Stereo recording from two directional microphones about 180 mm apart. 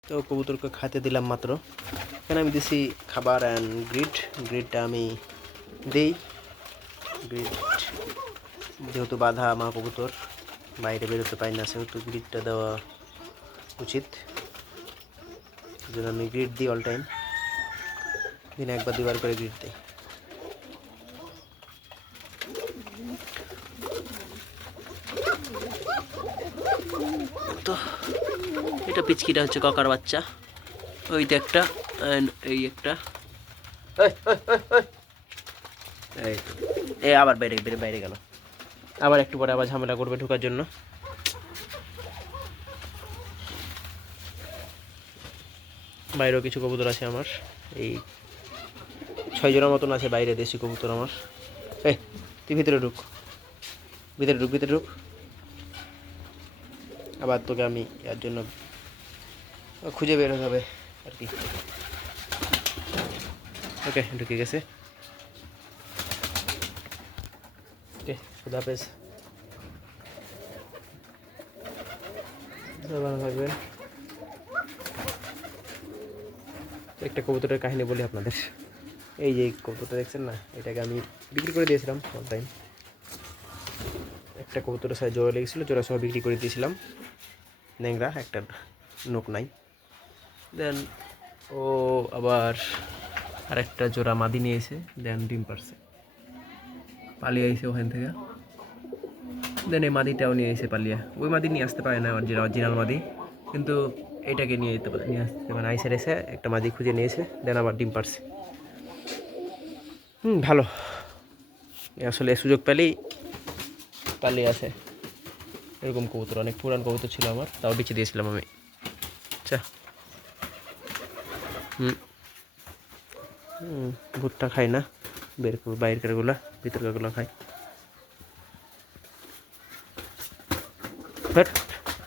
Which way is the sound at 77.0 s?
5° left (ahead or behind).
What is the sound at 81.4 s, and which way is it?
Speech, 10° left (ahead or behind).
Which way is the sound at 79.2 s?
5° right (ahead or behind).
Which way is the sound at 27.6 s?
5° right (ahead or behind).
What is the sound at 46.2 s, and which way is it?
Speech, 5° right (ahead or behind).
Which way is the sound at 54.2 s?
15° right (ahead or behind).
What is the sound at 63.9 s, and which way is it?
Speech, 5° right (ahead or behind).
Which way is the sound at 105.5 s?
10° left (ahead or behind).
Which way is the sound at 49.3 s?
5° right (ahead or behind).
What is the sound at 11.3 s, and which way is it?
Speech, 5° right (ahead or behind).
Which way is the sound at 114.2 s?
35° right (ahead or behind).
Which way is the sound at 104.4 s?
20° left (ahead or behind).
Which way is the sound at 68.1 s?
Centre (ahead or behind).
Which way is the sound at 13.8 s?
10° right (ahead or behind).